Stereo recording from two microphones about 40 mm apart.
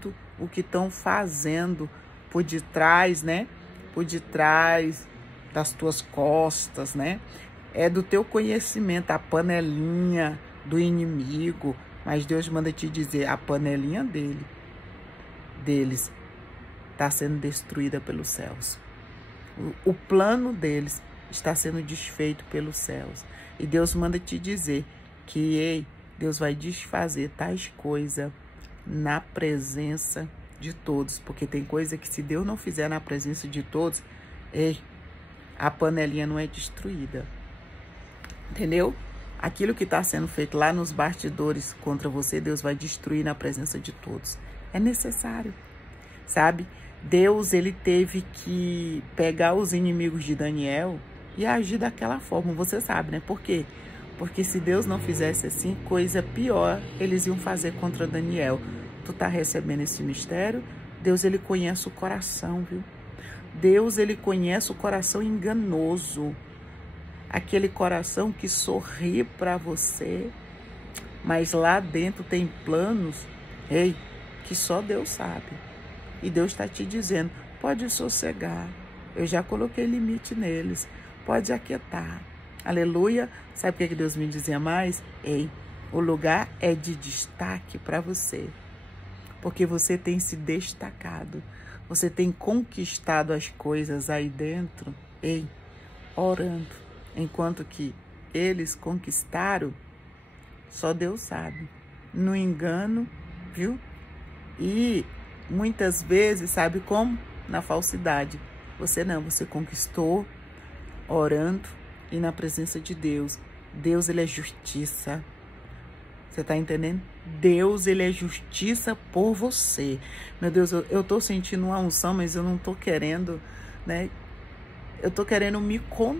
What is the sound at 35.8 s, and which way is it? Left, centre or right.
Speech, right.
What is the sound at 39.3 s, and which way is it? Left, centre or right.
Speech, right.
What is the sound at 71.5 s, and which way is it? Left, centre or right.
Speech, right.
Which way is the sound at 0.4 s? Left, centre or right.
Left.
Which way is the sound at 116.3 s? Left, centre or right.
Right.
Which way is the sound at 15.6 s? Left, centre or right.
Right.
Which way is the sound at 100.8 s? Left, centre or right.
Right.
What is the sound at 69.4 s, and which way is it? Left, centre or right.
Speech, right.